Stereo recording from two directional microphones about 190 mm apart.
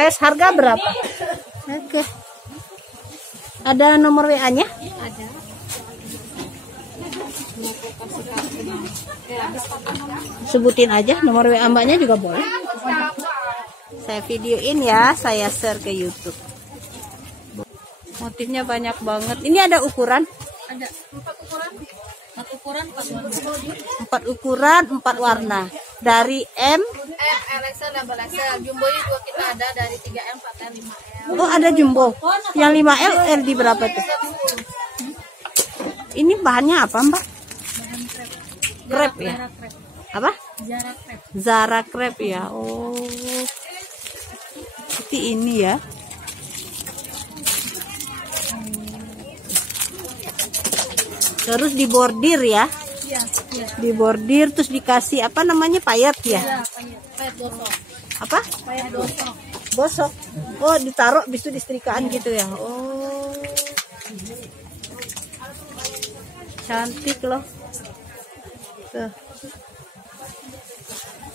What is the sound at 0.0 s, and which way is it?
Speech, centre (ahead or behind).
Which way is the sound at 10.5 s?
35° left (ahead or behind).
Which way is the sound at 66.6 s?
5° right (ahead or behind).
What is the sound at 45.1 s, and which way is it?
Speech, 35° left (ahead or behind).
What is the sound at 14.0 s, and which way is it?
Speech, centre (ahead or behind).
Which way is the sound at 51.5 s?
Centre (ahead or behind).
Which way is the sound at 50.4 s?
45° right (ahead or behind).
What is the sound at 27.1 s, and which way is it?
Speech, 45° right (ahead or behind).